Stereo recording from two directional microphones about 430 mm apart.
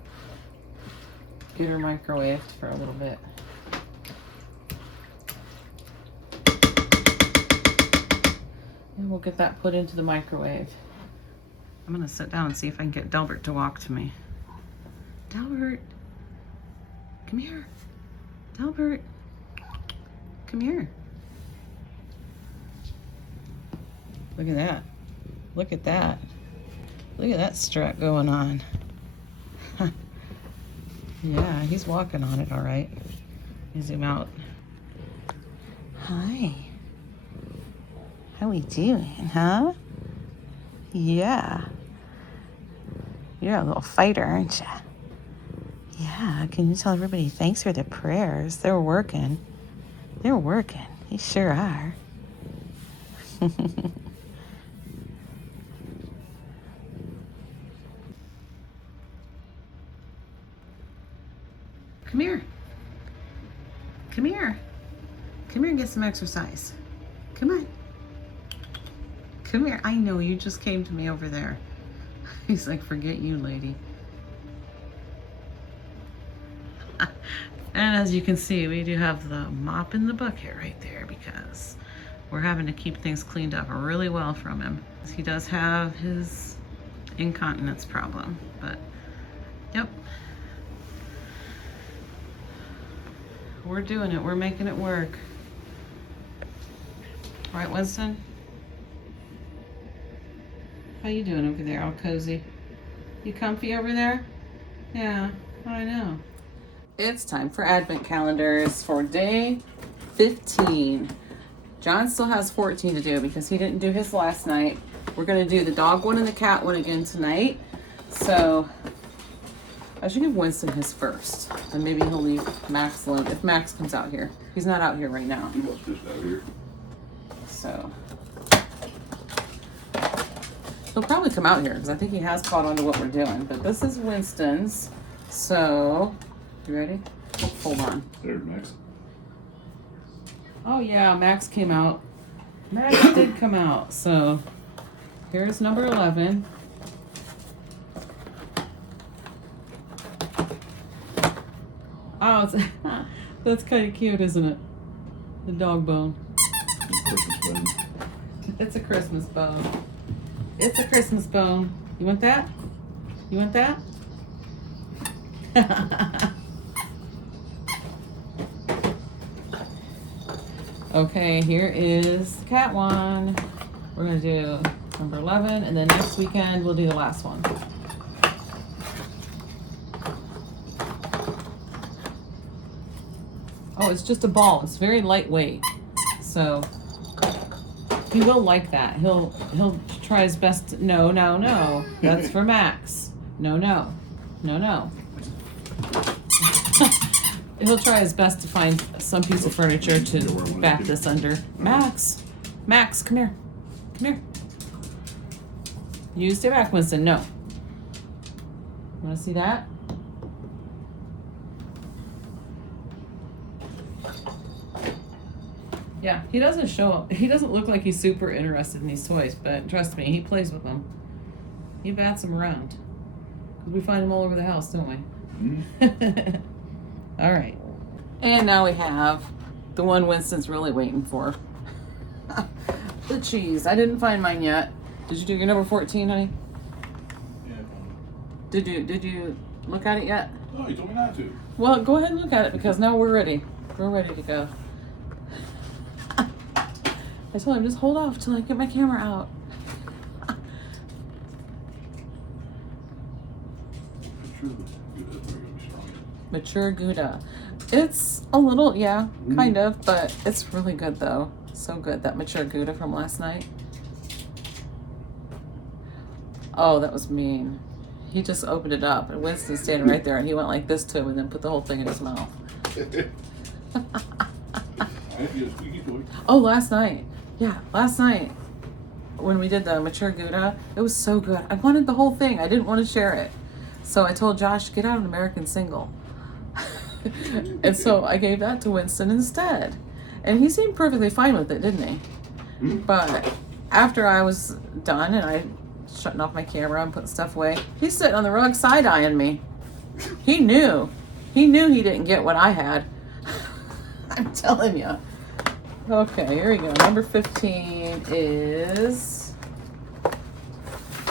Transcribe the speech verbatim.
Get her microwaved for a little bit. And we'll get that put into the microwave. I'm gonna sit down and see if I can get Delbert to walk to me. Delbert, come here. Delbert, come here. Look at that. Look at that. Look at that strut going on. Yeah, he's walking on it all right. You zoom out. Hi. How we doing, huh? Yeah. You're a little fighter, aren't you? Yeah, can you tell everybody thanks for the prayers? They're working. They're working. They sure are. Come here. Come here. Come here and get some exercise. Come on. Come here. I know you just came to me over there. He's like, forget you, lady. And as you can see, we do have the mop in the bucket right there because we're having to keep things cleaned up really well from him. He does have his incontinence problem, but yep. We're doing it. We're making it work. Right, Winston? How you doing over there, all cozy? You comfy over there? Yeah, I know. It's time for advent calendars for day fifteen. John still has fourteen to do because he didn't do his last night. We're gonna do the dog one and the cat one again tonight. So I should give Winston his first, and maybe he'll leave Max alone if Max comes out here. He's not out here right now. He must just out here. So he'll probably come out here because I think he has caught on to what we're doing. But this is Winston's. So you ready? Hold on. There, Max. Oh yeah, Max came out. Max did come out. So here's number eleven. Oh, it's, that's kind of cute, isn't it? The dog bone. It's a Christmas bone. It's a Christmas bone. You want that? You want that? Okay, here is the cat one. We're gonna do number eleven, and then next weekend we'll do the last one. Oh, it's just a ball. It's very lightweight, so he will like that. He'll he'll try his best. To, no, no, no. That's for Max. No, no, no, no. He'll try his best to find some piece of furniture to back this under. Max, Max, come here, come here. You stay back, Winston. No. Want to see that? Yeah, he doesn't show. He doesn't look like he's super interested in these toys, but trust me, he plays with them. He bats them around. Cause we find them all over the house, don't we? Mm-hmm. All right. And now we have the one Winston's really waiting for. The cheese. I didn't find mine yet. Did you do your number fourteen, honey? Yeah. Did you Did you look at it yet? No, you told me not to. Well, go ahead and look at it because now we're ready. We're ready to go. I told him just hold off till I get my camera out. Mature Gouda. It's a little, yeah, kind mm. of, but it's really good though. So good, that Mature Gouda from last night. Oh, that was mean. He just opened it up and Winston's standing right there and he went like this to him and then put the whole thing in his mouth. Oh, last night. Yeah, last night when we did the Mature Gouda, it was so good. I wanted the whole thing. I didn't want to share it. So I told Josh, get out an American single. And so I gave that to Winston instead. And he seemed perfectly fine with it, didn't he? Mm-hmm. But after I was done and I shutting off my camera and putting stuff away, he's sitting on the rug side-eyeing me. He knew. He knew he didn't get what I had. I'm telling you. Okay, here we go. Number fifteen is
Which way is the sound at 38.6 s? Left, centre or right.
Centre.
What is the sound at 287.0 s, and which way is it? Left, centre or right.
Music, centre.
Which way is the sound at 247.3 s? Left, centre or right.
Centre.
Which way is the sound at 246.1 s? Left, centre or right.
Centre.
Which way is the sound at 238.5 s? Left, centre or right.
Centre.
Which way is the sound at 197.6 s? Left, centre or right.
Centre.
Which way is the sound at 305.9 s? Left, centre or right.
Centre.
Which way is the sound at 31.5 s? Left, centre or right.
Centre.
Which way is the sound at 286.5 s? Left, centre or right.
Centre.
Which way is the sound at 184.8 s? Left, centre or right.
Centre.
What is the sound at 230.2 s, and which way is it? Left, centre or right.
Speech, centre.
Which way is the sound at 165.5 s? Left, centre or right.
Centre.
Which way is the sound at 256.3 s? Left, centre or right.
Centre.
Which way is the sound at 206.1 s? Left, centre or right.
Centre.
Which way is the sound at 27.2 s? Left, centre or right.
Centre.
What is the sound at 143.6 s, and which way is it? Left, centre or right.
Speech, centre.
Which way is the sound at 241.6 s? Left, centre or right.
Centre.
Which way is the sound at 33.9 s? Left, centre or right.
Centre.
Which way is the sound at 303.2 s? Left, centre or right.
Centre.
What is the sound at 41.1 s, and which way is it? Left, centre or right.
A woman's voice, centre.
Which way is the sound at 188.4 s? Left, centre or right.
Centre.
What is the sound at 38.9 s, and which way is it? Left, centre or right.
A woman's voice, centre.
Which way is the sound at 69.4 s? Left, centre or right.
Centre.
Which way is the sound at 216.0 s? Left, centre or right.
Centre.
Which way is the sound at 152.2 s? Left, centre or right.
Centre.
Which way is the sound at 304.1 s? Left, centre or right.
Centre.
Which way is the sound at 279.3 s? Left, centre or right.
Centre.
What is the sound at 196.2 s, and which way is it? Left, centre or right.
Dog, centre.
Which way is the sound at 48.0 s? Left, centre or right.
Centre.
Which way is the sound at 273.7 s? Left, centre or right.
Centre.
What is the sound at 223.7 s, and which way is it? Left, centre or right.
Speech, centre.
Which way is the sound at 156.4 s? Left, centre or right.
Centre.